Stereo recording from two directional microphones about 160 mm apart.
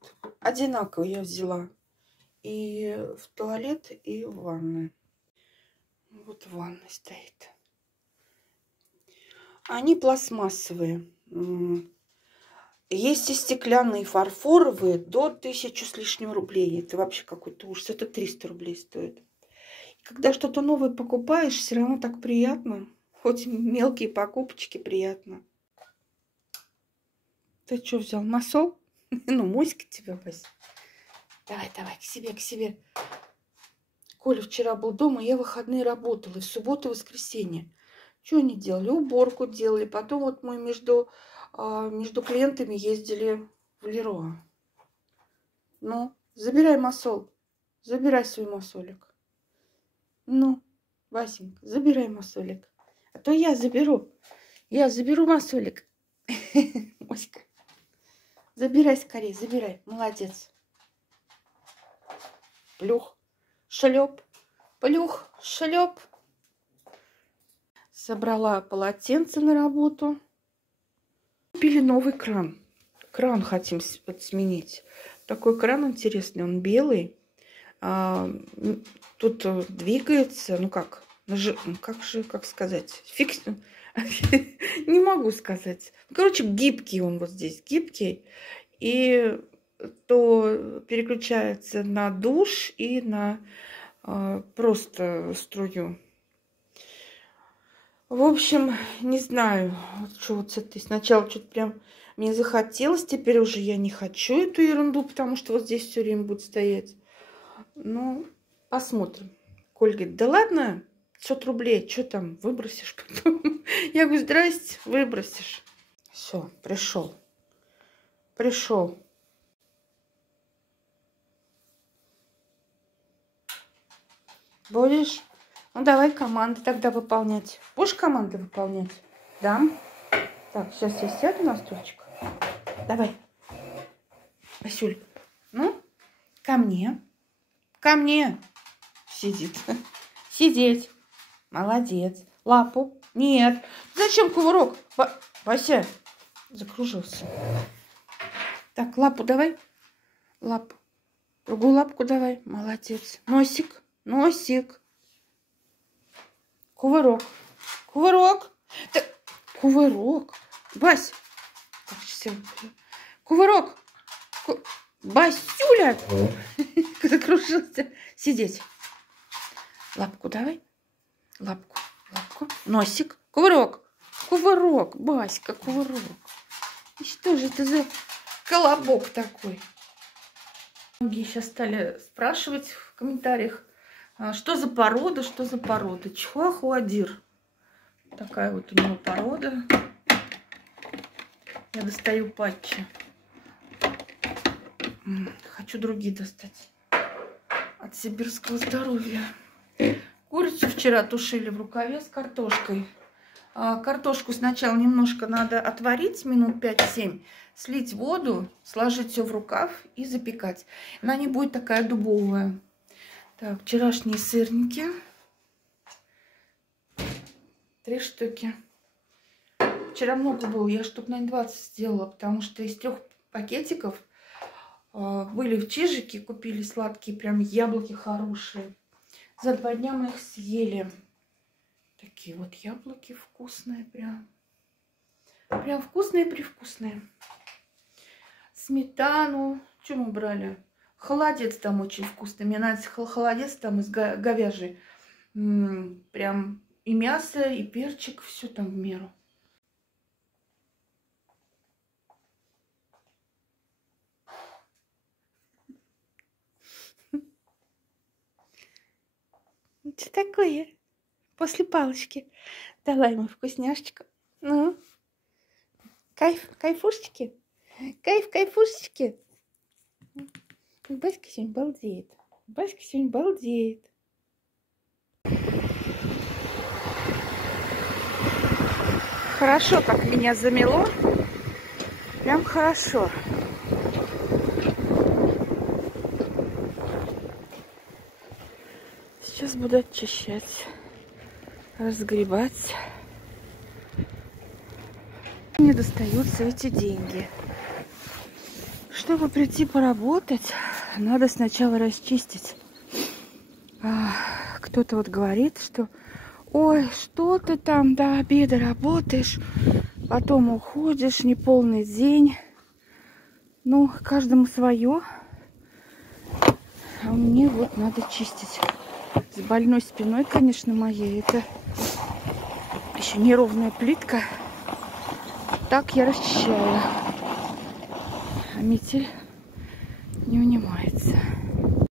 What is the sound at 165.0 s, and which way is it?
Speech, 5° left (ahead or behind).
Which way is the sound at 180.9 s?
5° right (ahead or behind).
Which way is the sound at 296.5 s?
5° left (ahead or behind).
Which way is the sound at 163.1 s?
5° left (ahead or behind).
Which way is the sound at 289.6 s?
10° left (ahead or behind).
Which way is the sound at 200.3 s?
5° right (ahead or behind).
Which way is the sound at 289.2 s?
10° left (ahead or behind).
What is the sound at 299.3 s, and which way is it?
Speech, 5° left (ahead or behind).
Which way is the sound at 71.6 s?
5° left (ahead or behind).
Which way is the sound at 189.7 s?
90° left.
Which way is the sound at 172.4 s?
Centre (ahead or behind).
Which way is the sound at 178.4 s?
Centre (ahead or behind).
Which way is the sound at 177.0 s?
10° left (ahead or behind).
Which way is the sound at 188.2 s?
Centre (ahead or behind).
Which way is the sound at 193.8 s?
80° left.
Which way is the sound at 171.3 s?
5° left (ahead or behind).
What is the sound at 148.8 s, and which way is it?
A woman's voice, 5° left (ahead or behind).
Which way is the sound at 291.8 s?
10° left (ahead or behind).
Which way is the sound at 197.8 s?
Centre (ahead or behind).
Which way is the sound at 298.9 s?
Centre (ahead or behind).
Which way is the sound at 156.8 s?
5° left (ahead or behind).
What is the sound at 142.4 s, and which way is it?
A woman's voice, 5° left (ahead or behind).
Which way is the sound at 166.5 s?
5° left (ahead or behind).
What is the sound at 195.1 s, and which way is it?
Speech, centre (ahead or behind).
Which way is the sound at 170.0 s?
Centre (ahead or behind).